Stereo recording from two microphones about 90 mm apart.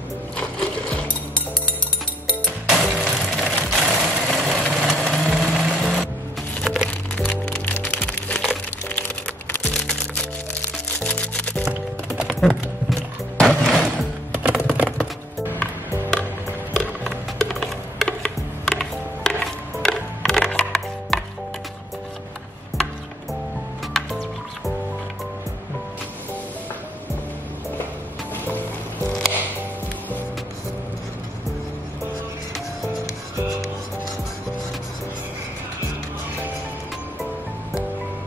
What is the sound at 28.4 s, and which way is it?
Music, 25° left (ahead or behind).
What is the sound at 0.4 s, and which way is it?
Sewing machine, 10° left (ahead or behind).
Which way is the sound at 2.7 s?
Centre (ahead or behind).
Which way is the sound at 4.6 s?
Centre (ahead or behind).